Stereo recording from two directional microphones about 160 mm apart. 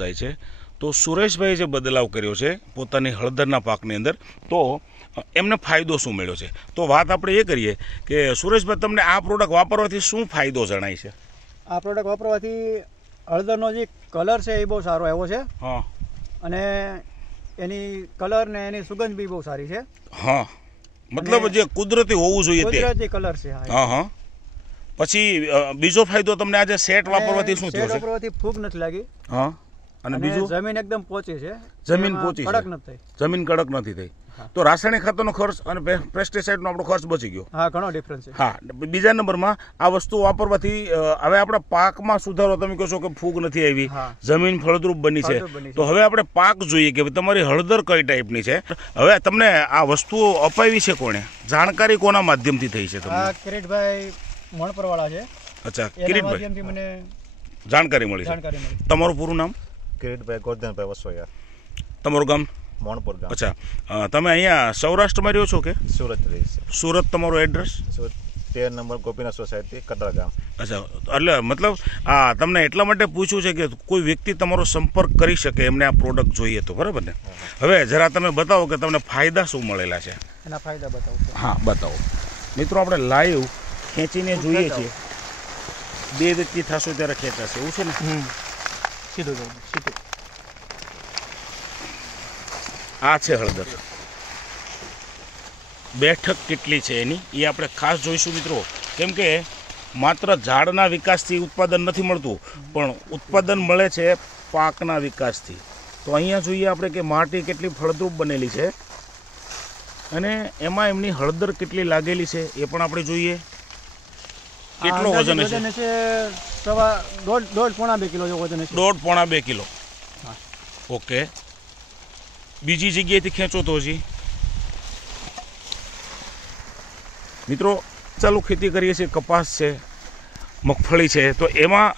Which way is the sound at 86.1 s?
5° left (ahead or behind).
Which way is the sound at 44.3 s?
20° left (ahead or behind).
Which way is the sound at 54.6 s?
35° left (ahead or behind).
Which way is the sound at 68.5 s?
25° right (ahead or behind).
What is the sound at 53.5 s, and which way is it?
Speech, 15° left (ahead or behind).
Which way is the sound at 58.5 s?
Centre (ahead or behind).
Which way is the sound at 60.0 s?
15° right (ahead or behind).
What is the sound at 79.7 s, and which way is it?
Speech, 15° left (ahead or behind).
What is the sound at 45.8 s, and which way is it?
A man's voice, 25° left (ahead or behind).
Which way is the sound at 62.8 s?
20° right (ahead or behind).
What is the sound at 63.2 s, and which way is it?
A man's voice, 5° right (ahead or behind).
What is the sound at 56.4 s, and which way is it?
Speech, 35° left (ahead or behind).